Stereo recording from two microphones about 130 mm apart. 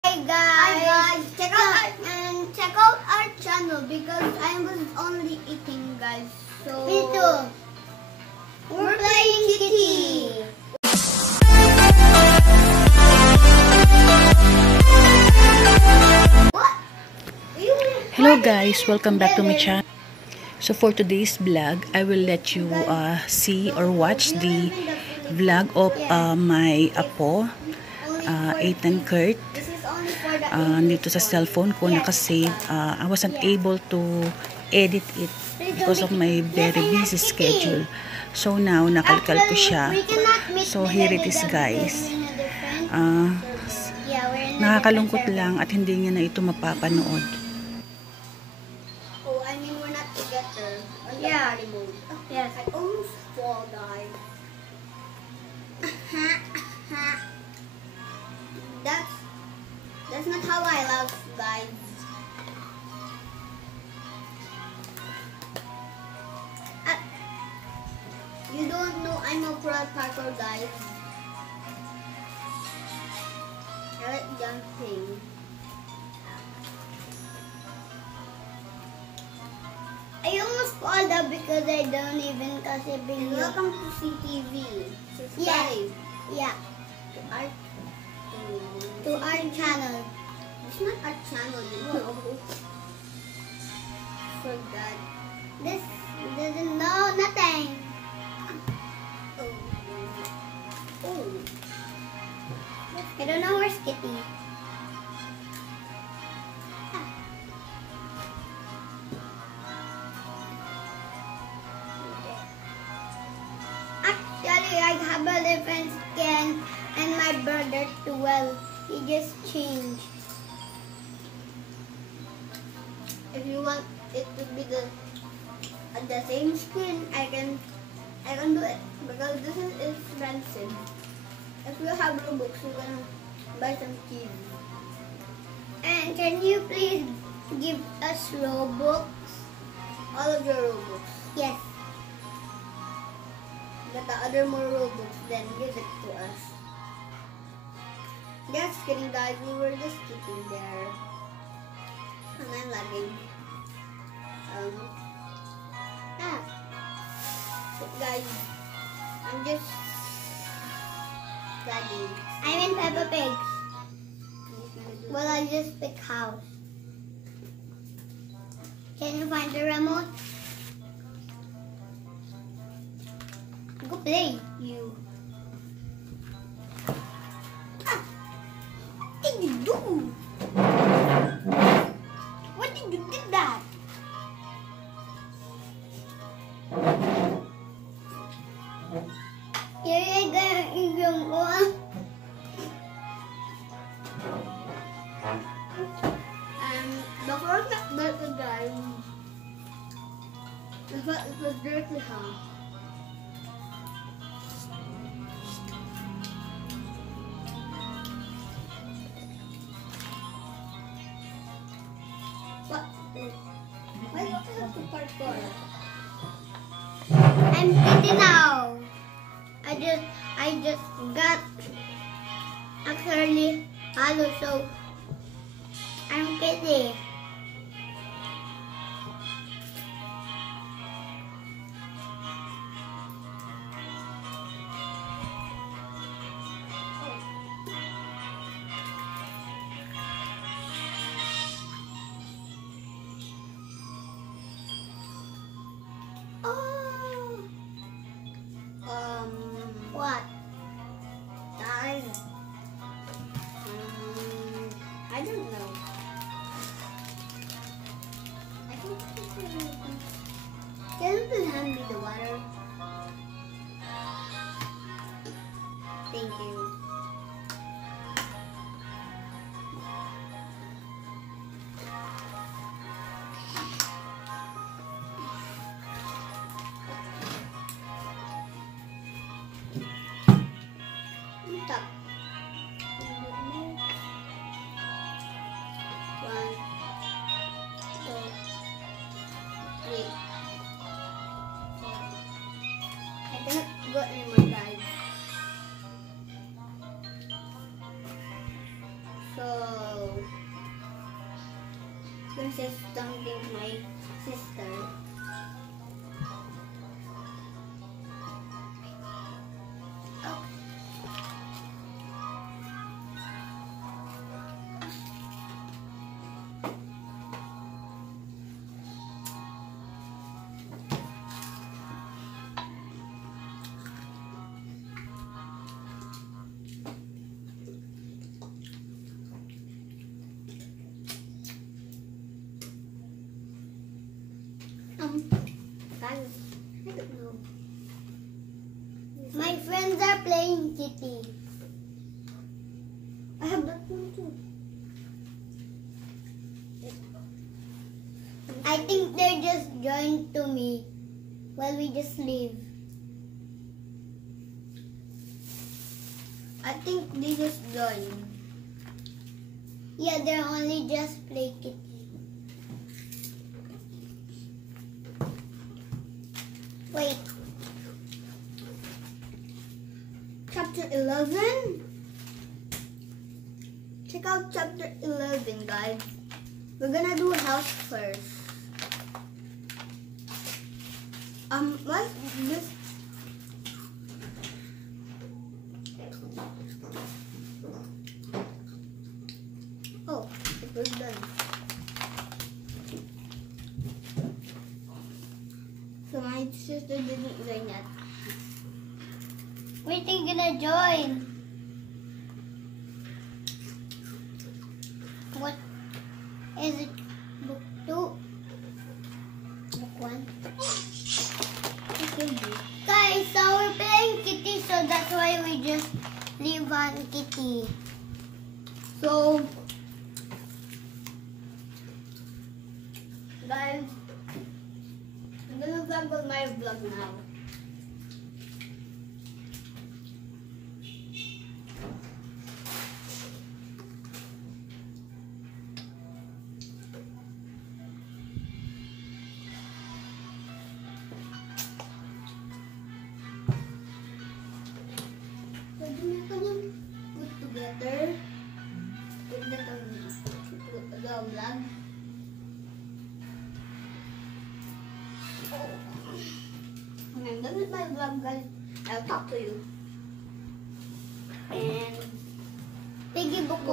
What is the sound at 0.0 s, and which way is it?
Child singing, 15° left (ahead or behind).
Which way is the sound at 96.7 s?
25° left (ahead or behind).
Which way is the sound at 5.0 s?
25° right (ahead or behind).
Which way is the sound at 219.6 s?
5° left (ahead or behind).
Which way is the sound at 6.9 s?
10° left (ahead or behind).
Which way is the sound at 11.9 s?
Centre (ahead or behind).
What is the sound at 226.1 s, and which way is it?
Music, 15° left (ahead or behind).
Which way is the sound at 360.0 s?
30° left (ahead or behind).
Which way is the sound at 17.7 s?
Centre (ahead or behind).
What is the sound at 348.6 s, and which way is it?
A child's voice, 35° left (ahead or behind).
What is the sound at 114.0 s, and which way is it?
Music, 20° left (ahead or behind).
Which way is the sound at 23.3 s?
Centre (ahead or behind).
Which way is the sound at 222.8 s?
5° left (ahead or behind).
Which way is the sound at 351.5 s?
30° left (ahead or behind).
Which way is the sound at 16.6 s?
20° right (ahead or behind).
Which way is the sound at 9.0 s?
15° left (ahead or behind).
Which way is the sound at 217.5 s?
Centre (ahead or behind).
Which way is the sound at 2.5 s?
20° right (ahead or behind).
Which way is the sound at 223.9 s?
5° left (ahead or behind).